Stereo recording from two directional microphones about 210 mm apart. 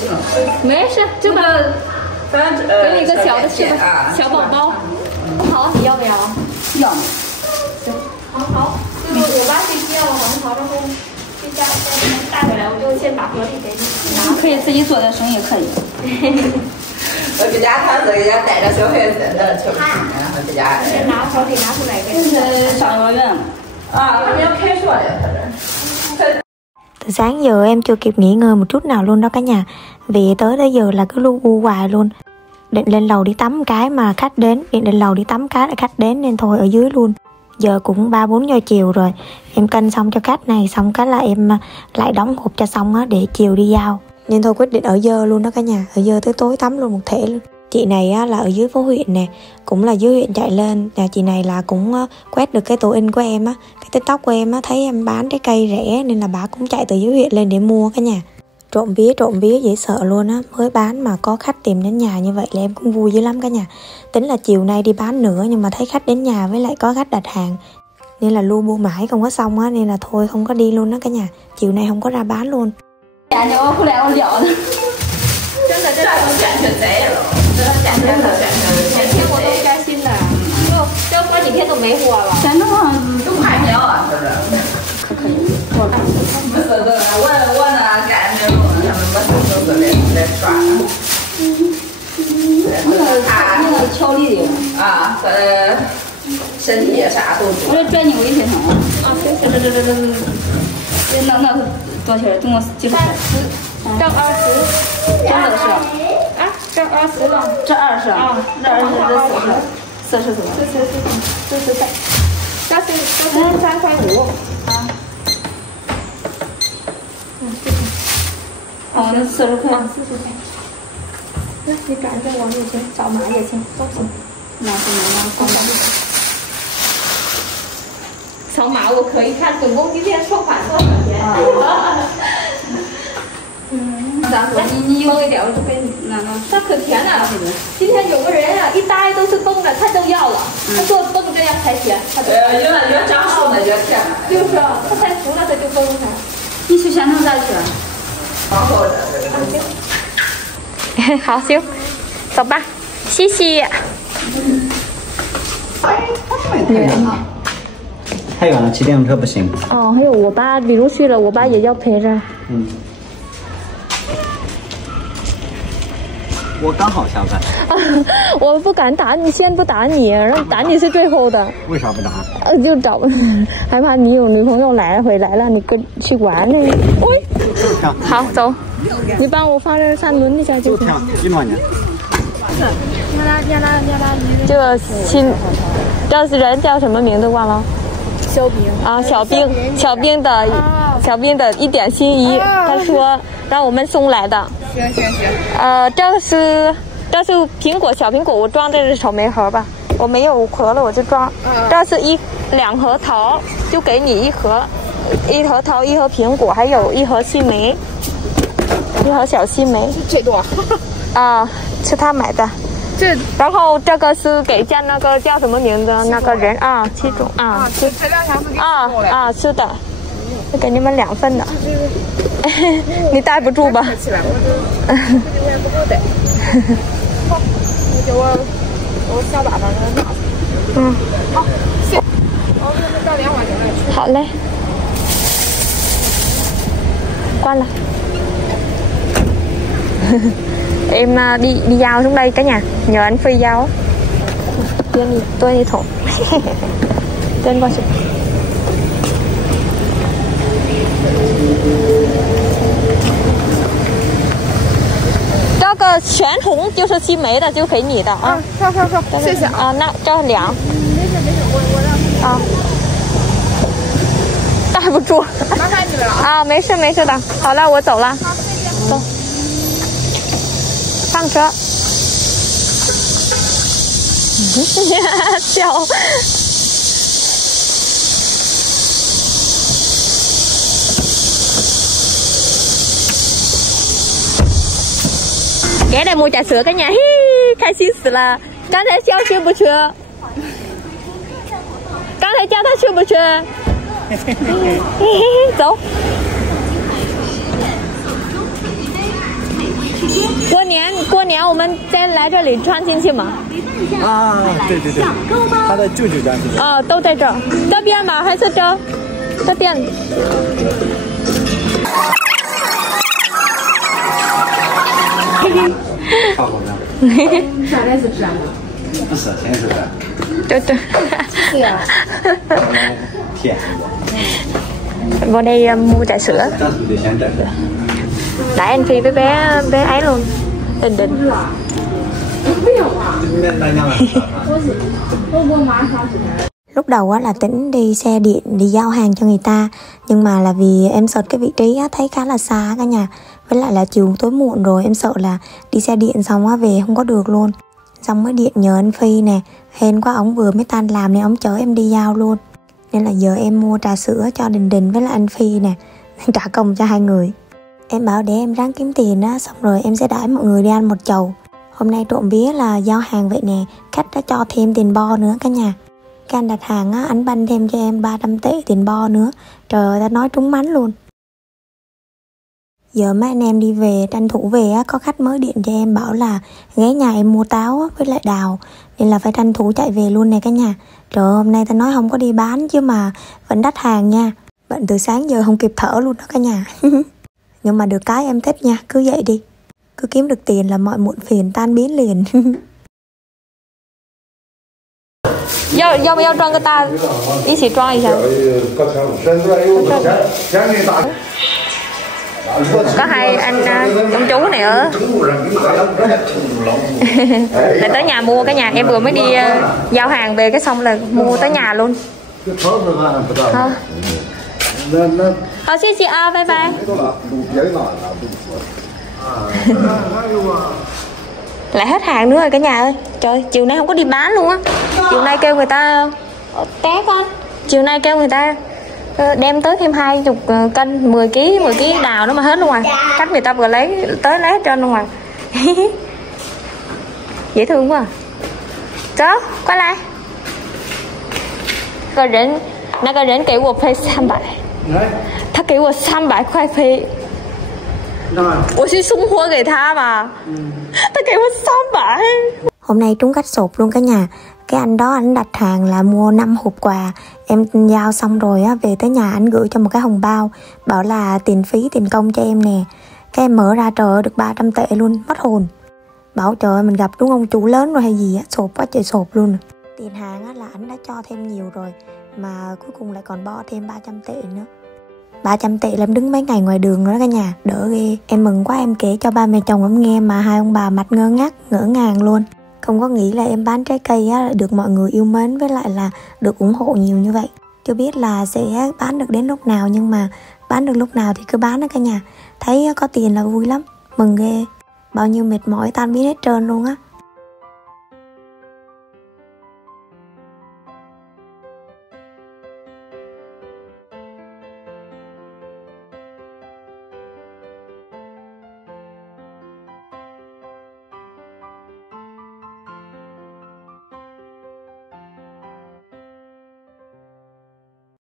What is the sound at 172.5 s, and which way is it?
A woman's voice, 10° right (ahead or behind).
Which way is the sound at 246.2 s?
15° left (ahead or behind).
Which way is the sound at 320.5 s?
5° left (ahead or behind).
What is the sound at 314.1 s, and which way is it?
Chicken, 5° left (ahead or behind).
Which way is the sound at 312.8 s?
5° left (ahead or behind).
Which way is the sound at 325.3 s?
5° left (ahead or behind).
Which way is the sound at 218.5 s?
20° left (ahead or behind).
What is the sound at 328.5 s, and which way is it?
Speech, centre (ahead or behind).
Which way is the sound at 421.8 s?
Centre (ahead or behind).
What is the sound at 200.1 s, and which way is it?
Speech, 30° left (ahead or behind).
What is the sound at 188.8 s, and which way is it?
Speech, 25° left (ahead or behind).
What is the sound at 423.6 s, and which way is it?
A woman's voice, 25° left (ahead or behind).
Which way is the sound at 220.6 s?
10° left (ahead or behind).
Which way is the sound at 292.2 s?
35° left (ahead or behind).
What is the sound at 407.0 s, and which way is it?
A woman's voice, 10° left (ahead or behind).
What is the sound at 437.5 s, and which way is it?
Speech, 5° left (ahead or behind).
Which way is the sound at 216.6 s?
15° left (ahead or behind).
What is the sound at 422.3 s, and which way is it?
A woman's voice, 10° left (ahead or behind).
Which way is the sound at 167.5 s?
10° right (ahead or behind).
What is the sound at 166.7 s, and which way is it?
Speech, centre (ahead or behind).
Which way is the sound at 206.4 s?
10° left (ahead or behind).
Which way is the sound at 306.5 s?
10° left (ahead or behind).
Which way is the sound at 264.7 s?
15° left (ahead or behind).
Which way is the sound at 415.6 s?
25° left (ahead or behind).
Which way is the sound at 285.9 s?
5° left (ahead or behind).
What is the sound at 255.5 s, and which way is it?
Speech, 15° left (ahead or behind).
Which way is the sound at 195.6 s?
20° left (ahead or behind).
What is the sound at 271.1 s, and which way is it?
Speech, 10° left (ahead or behind).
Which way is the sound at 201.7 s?
10° left (ahead or behind).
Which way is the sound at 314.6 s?
5° left (ahead or behind).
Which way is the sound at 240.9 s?
15° left (ahead or behind).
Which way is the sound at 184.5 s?
25° left (ahead or behind).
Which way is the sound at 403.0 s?
15° left (ahead or behind).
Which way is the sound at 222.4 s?
20° left (ahead or behind).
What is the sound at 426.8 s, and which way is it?
A woman's voice, 30° left (ahead or behind).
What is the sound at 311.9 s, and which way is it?
Squeal, 5° left (ahead or behind).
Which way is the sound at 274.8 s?
20° left (ahead or behind).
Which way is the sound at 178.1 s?
5° right (ahead or behind).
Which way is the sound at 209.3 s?
15° left (ahead or behind).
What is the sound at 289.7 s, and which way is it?
A woman's voice, 35° left (ahead or behind).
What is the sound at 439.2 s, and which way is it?
A woman's voice, 10° left (ahead or behind).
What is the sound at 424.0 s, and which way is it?
A woman's voice, 20° left (ahead or behind).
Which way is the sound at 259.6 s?
20° left (ahead or behind).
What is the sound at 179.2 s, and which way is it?
A woman's voice, 20° right (ahead or behind).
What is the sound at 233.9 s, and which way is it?
Speech, centre (ahead or behind).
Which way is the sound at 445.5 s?
20° left (ahead or behind).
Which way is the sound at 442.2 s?
15° left (ahead or behind).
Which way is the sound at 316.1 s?
5° left (ahead or behind).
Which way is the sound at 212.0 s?
5° left (ahead or behind).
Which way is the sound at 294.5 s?
30° left (ahead or behind).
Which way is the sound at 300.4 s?
10° left (ahead or behind).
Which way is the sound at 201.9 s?
30° left (ahead or behind).